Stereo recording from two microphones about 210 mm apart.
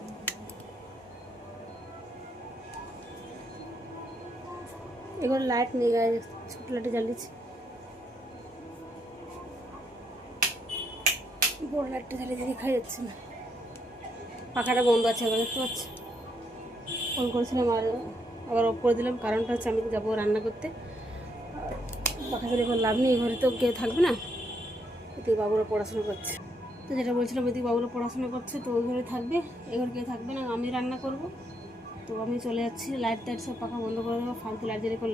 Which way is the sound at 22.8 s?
15° right (ahead or behind).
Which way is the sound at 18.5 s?
5° right (ahead or behind).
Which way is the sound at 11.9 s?
10° right (ahead or behind).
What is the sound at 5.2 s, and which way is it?
A woman's voice, 15° right (ahead or behind).